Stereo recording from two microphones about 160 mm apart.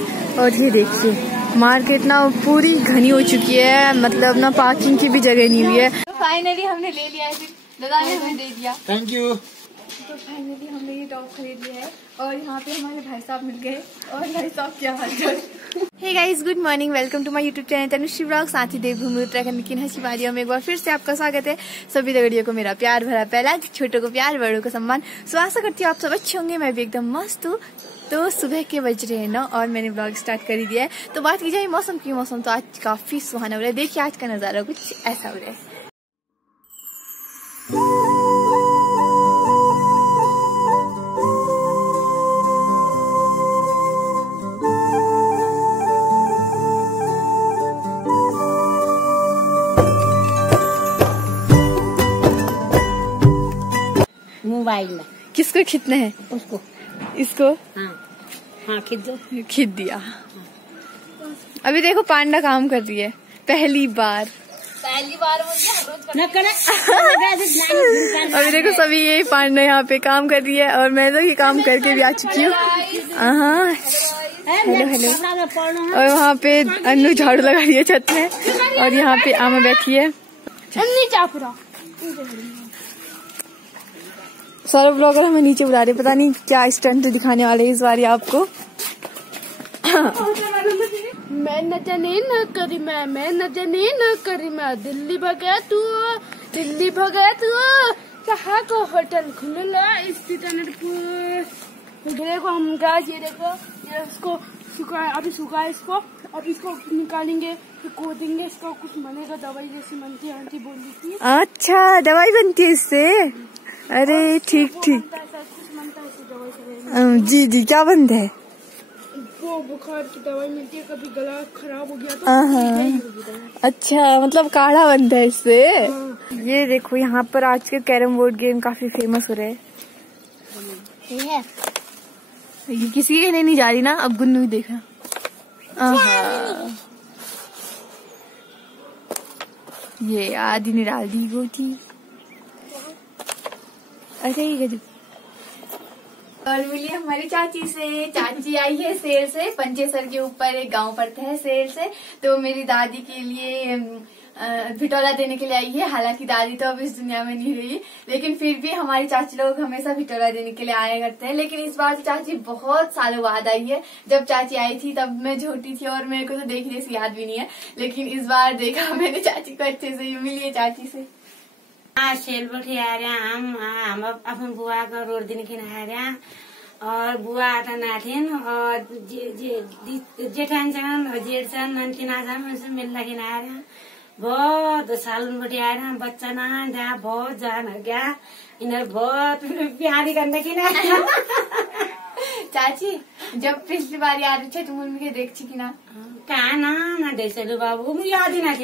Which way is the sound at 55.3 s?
Centre (ahead or behind).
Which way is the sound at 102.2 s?
10° right (ahead or behind).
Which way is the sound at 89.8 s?
10° left (ahead or behind).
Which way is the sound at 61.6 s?
10° left (ahead or behind).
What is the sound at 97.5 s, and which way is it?
A woman's voice, 5° right (ahead or behind).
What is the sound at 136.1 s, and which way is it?
A woman's voice, 10° left (ahead or behind).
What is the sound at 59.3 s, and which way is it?
Speech, centre (ahead or behind).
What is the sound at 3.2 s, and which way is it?
A woman's voice, centre (ahead or behind).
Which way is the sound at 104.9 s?
10° right (ahead or behind).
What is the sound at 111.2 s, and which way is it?
A woman's voice, 10° left (ahead or behind).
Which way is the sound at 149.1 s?
5° right (ahead or behind).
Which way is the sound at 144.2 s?
10° left (ahead or behind).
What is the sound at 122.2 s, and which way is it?
A woman's voice, 20° left (ahead or behind).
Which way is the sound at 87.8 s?
10° left (ahead or behind).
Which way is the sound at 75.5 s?
20° left (ahead or behind).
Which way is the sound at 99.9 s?
90° left.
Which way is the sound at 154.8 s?
10° right (ahead or behind).